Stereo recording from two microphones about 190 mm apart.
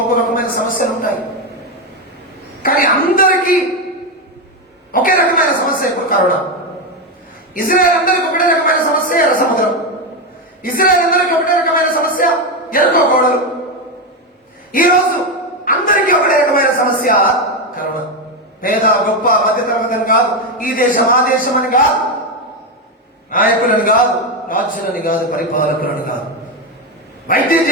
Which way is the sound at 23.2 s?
45° left (ahead or behind).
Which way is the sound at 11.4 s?
45° left (ahead or behind).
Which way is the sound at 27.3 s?
45° left (ahead or behind).